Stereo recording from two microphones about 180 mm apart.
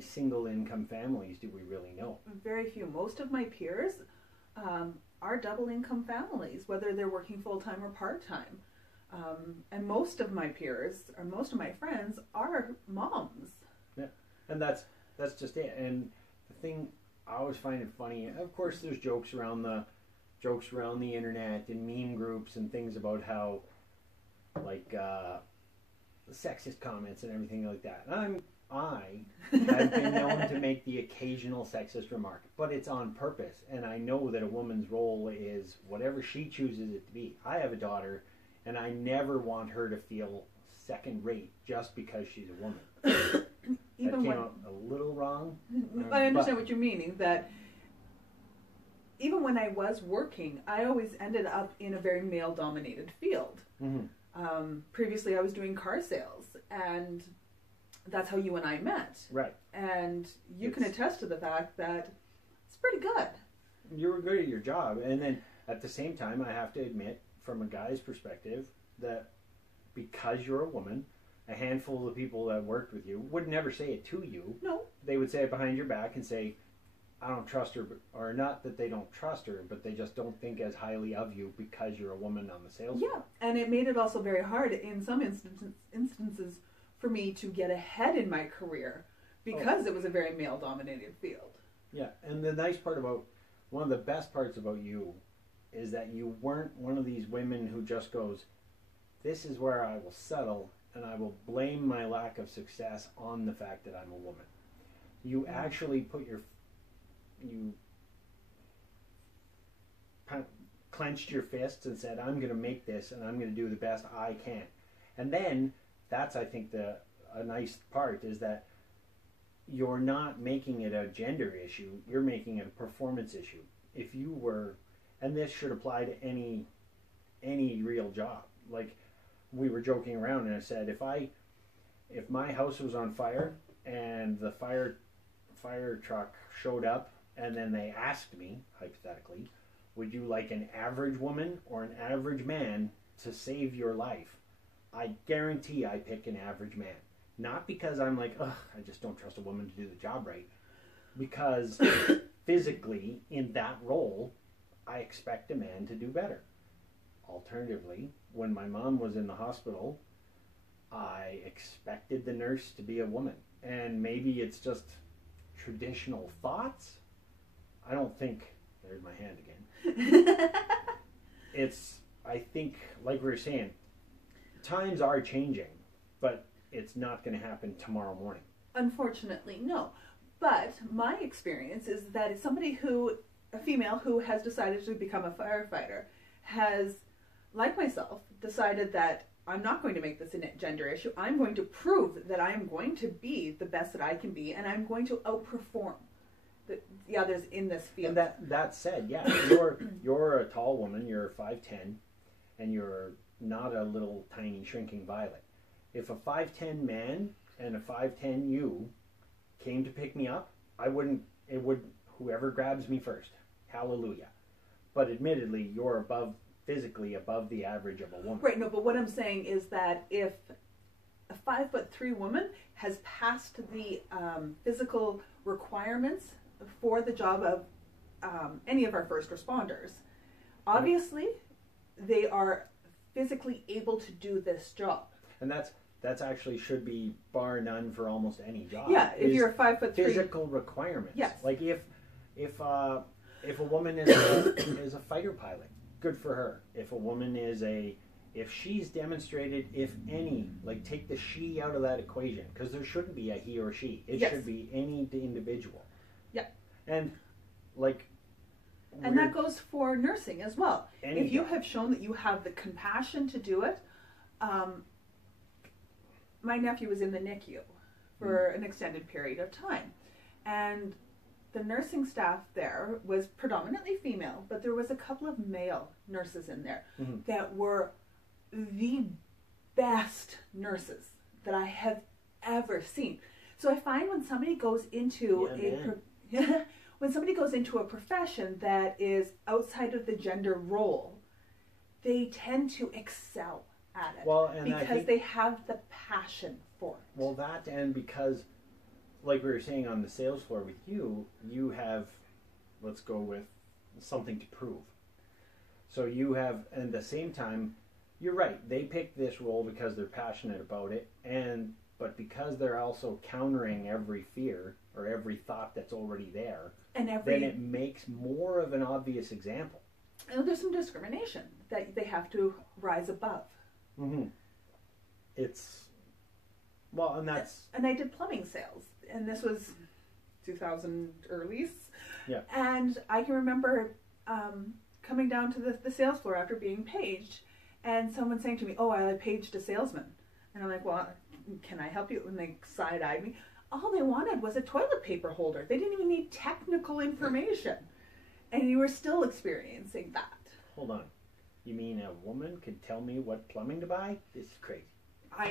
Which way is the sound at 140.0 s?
15° left (ahead or behind).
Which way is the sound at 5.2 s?
5° right (ahead or behind).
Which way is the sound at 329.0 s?
10° right (ahead or behind).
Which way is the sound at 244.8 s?
15° left (ahead or behind).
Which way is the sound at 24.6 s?
15° left (ahead or behind).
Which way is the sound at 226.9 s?
10° right (ahead or behind).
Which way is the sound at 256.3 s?
10° right (ahead or behind).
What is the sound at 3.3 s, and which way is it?
Speech, 10° right (ahead or behind).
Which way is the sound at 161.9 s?
15° left (ahead or behind).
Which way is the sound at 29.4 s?
10° right (ahead or behind).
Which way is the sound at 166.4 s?
15° left (ahead or behind).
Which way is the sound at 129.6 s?
15° left (ahead or behind).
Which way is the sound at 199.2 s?
10° right (ahead or behind).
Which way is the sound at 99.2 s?
15° left (ahead or behind).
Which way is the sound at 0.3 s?
15° left (ahead or behind).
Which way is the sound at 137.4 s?
15° left (ahead or behind).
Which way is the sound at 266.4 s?
5° right (ahead or behind).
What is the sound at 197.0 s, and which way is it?
Speech, 10° right (ahead or behind).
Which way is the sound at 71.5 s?
15° left (ahead or behind).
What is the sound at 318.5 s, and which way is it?
Speech, 15° left (ahead or behind).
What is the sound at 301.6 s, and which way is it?
Speech, 15° left (ahead or behind).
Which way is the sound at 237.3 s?
15° left (ahead or behind).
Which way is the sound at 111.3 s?
15° left (ahead or behind).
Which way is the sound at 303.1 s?
15° left (ahead or behind).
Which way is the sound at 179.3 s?
5° right (ahead or behind).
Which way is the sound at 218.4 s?
5° right (ahead or behind).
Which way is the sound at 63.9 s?
15° left (ahead or behind).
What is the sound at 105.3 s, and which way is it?
Speech, 15° left (ahead or behind).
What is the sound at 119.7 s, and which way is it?
Speech, 15° left (ahead or behind).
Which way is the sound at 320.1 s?
10° right (ahead or behind).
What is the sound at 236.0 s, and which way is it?
A man's voice, 15° left (ahead or behind).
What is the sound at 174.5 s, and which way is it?
Speech, 15° left (ahead or behind).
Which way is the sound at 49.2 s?
10° right (ahead or behind).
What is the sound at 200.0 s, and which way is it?
Speech, 15° left (ahead or behind).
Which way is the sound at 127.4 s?
15° left (ahead or behind).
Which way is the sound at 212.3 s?
15° left (ahead or behind).